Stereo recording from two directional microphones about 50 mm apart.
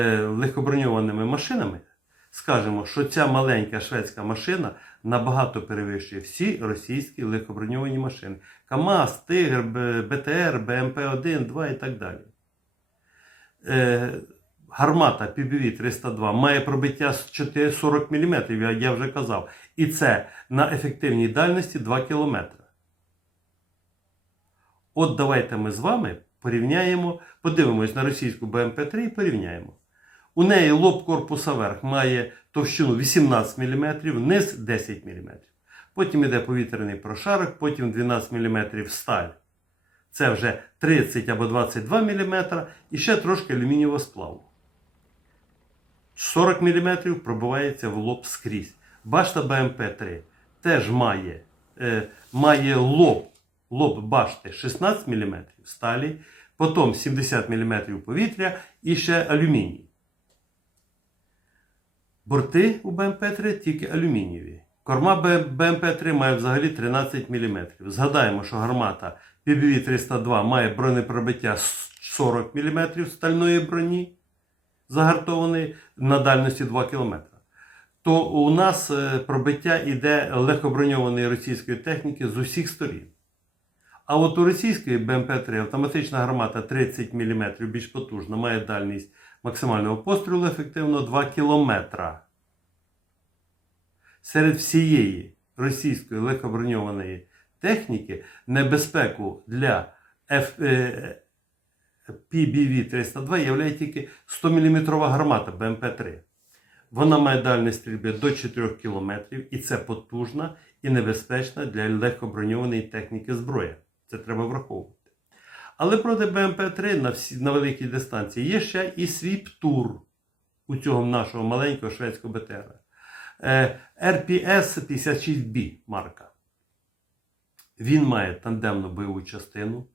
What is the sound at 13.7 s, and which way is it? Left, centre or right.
Speech, right.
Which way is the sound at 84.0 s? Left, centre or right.
Right.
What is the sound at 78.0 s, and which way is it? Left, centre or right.
Speech, right.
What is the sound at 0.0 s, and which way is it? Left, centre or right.
Speech, right.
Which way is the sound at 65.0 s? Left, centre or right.
Right.